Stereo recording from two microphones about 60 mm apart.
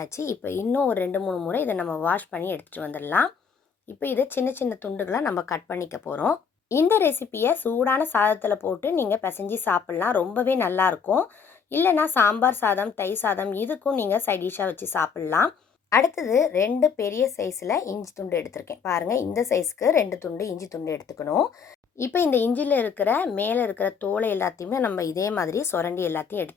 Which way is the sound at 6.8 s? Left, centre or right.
Left.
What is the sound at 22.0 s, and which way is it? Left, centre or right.
A woman's voice, left.